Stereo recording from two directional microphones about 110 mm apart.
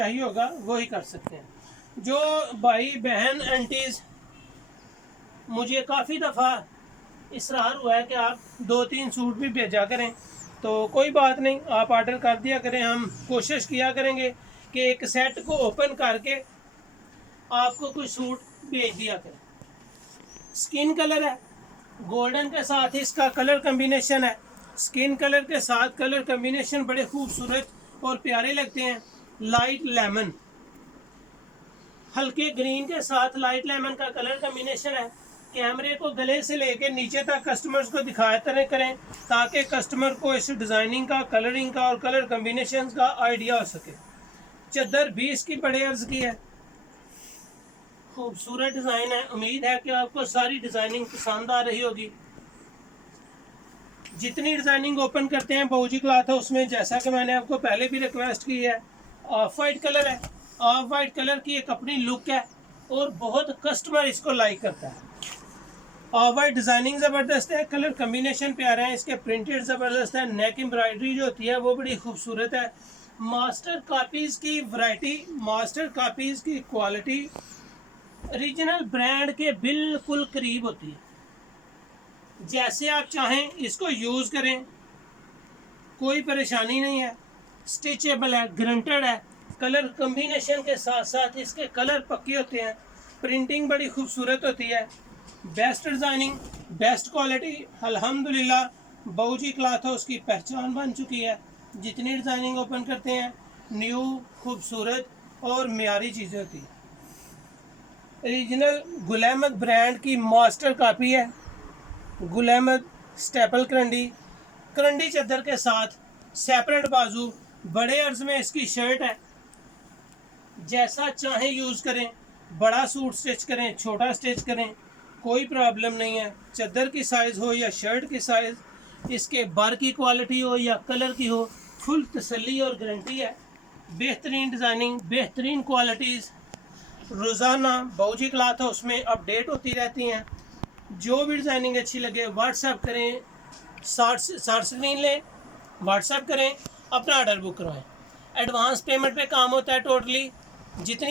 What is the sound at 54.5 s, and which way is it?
Speech, 20° right (ahead or behind).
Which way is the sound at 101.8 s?
25° right (ahead or behind).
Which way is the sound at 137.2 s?
40° right (ahead or behind).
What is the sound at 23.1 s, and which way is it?
Speech, 30° right (ahead or behind).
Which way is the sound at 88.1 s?
30° right (ahead or behind).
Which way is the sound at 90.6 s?
55° right (ahead or behind).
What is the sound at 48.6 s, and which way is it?
Speech, 15° right (ahead or behind).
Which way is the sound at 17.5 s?
25° right (ahead or behind).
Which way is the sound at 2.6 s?
65° right (ahead or behind).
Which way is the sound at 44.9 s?
15° right (ahead or behind).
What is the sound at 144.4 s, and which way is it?
Speech, 80° right.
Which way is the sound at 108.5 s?
30° right (ahead or behind).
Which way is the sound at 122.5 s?
20° right (ahead or behind).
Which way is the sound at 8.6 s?
25° right (ahead or behind).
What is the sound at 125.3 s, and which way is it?
Speech, 50° right (ahead or behind).